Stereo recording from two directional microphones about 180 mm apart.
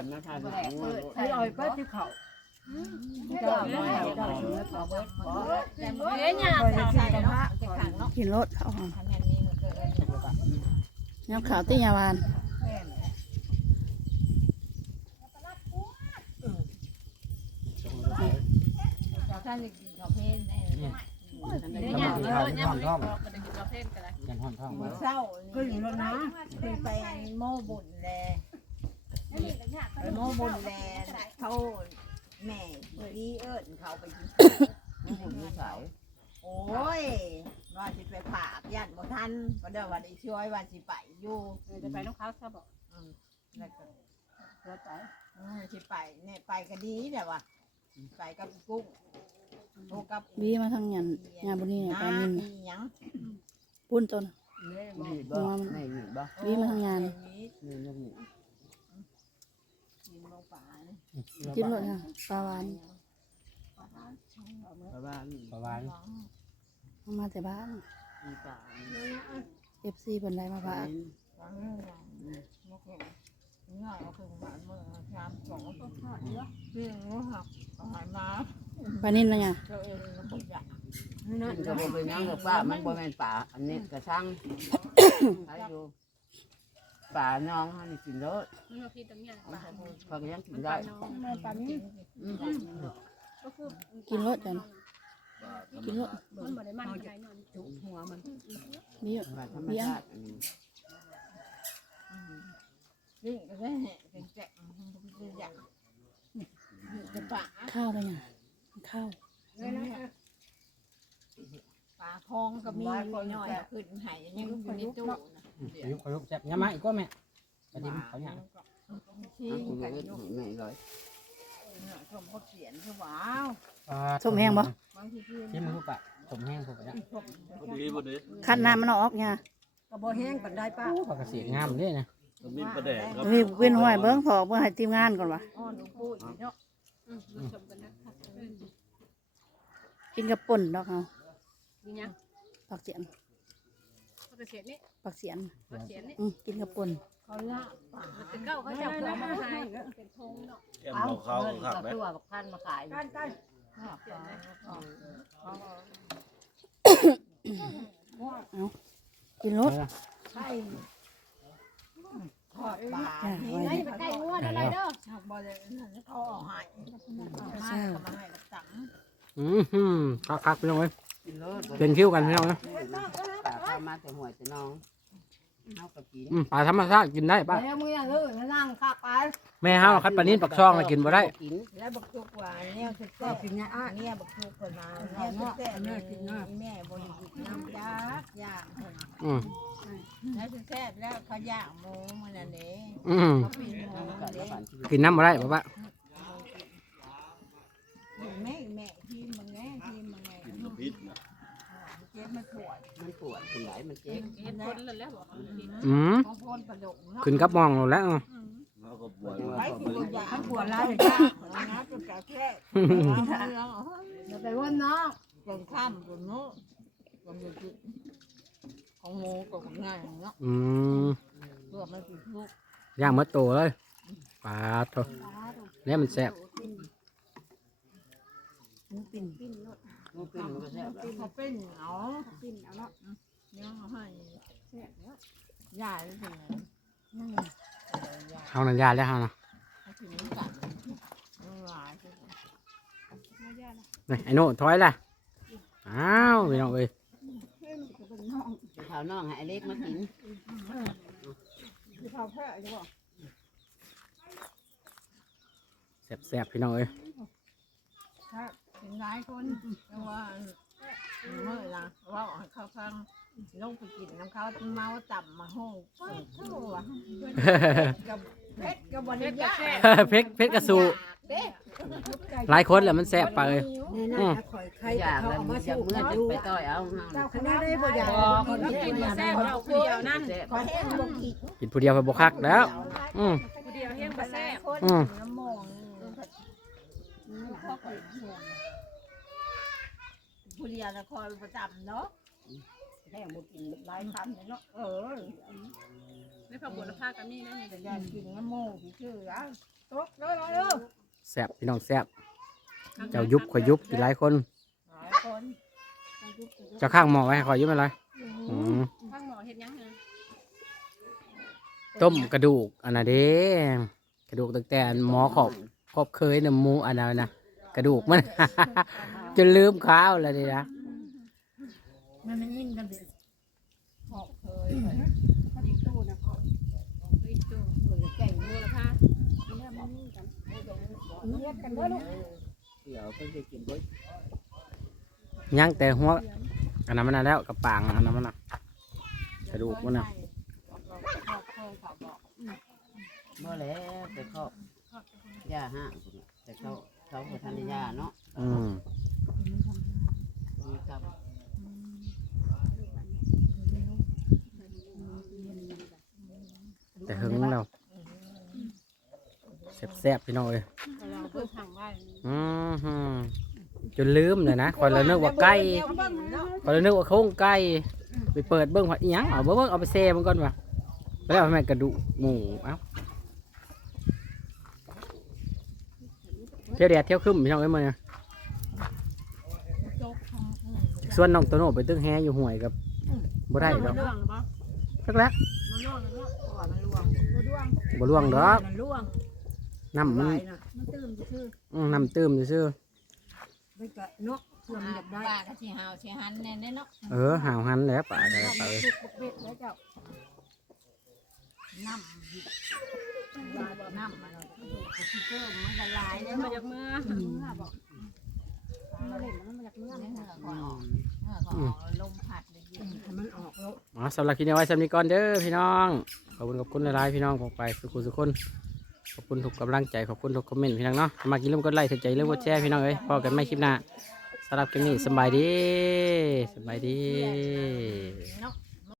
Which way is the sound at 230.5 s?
5° left (ahead or behind).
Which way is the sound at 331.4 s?
25° left (ahead or behind).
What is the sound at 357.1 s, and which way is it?
Cricket, 15° right (ahead or behind).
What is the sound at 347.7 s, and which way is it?
Speech, 5° left (ahead or behind).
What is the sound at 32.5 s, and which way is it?
Speech, 15° right (ahead or behind).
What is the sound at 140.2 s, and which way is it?
Speech, 10° right (ahead or behind).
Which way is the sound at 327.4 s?
20° left (ahead or behind).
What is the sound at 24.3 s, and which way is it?
Speech, 15° right (ahead or behind).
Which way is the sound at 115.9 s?
20° right (ahead or behind).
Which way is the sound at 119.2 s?
15° left (ahead or behind).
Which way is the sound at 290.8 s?
Centre (ahead or behind).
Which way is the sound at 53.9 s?
30° right (ahead or behind).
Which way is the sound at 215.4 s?
35° right (ahead or behind).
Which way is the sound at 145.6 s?
5° right (ahead or behind).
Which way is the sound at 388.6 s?
Centre (ahead or behind).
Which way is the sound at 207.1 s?
10° right (ahead or behind).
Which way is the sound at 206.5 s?
25° right (ahead or behind).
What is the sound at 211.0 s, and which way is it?
Speech, 15° right (ahead or behind).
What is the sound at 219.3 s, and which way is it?
Speech, 30° right (ahead or behind).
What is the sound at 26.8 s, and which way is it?
Speech, 15° right (ahead or behind).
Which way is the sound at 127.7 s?
10° right (ahead or behind).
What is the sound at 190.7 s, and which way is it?
Speech, 25° right (ahead or behind).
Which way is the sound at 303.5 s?
15° left (ahead or behind).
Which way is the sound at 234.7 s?
10° left (ahead or behind).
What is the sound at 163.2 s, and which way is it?
A child's voice, 10° right (ahead or behind).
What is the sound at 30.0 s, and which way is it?
Speech, 15° right (ahead or behind).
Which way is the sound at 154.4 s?
15° right (ahead or behind).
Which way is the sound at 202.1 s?
10° right (ahead or behind).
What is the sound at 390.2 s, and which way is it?
Speech, centre (ahead or behind).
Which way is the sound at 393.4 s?
10° left (ahead or behind).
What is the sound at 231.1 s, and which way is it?
Speech, 20° right (ahead or behind).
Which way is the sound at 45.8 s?
20° right (ahead or behind).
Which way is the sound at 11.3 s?
20° right (ahead or behind).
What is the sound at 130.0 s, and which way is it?
Speech, 5° left (ahead or behind).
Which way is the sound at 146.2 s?
15° right (ahead or behind).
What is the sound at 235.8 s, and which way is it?
Speech, 15° right (ahead or behind).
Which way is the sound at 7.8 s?
20° right (ahead or behind).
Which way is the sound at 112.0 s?
30° right (ahead or behind).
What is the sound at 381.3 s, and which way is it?
Speech, 15° right (ahead or behind).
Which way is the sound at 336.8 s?
5° right (ahead or behind).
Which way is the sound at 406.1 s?
5° right (ahead or behind).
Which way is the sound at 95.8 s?
30° right (ahead or behind).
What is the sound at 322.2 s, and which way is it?
A woman's voice, 15° right (ahead or behind).